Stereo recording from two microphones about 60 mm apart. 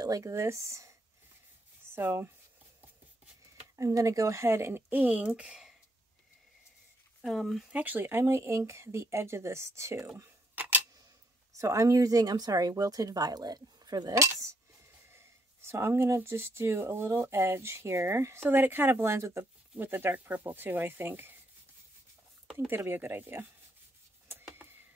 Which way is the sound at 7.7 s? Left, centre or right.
Right.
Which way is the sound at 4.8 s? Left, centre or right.
Right.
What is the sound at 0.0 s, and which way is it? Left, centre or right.
Speech, right.